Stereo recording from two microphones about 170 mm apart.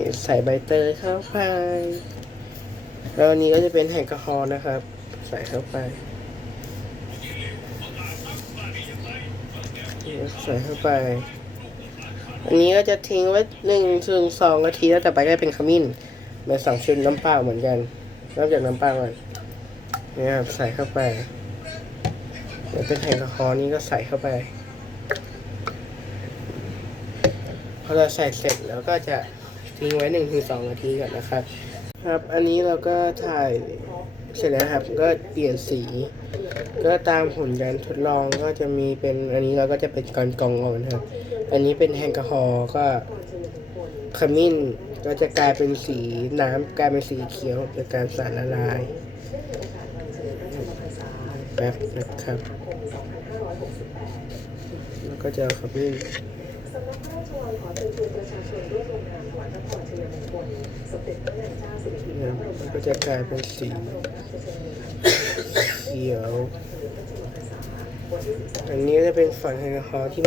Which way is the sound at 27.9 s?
30° right (ahead or behind).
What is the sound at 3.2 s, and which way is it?
Speech, 20° right (ahead or behind).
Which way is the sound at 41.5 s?
25° right (ahead or behind).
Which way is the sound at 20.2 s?
25° right (ahead or behind).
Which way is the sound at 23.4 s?
25° right (ahead or behind).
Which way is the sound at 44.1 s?
25° right (ahead or behind).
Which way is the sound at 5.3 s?
10° right (ahead or behind).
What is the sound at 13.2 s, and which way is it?
Speech, 25° right (ahead or behind).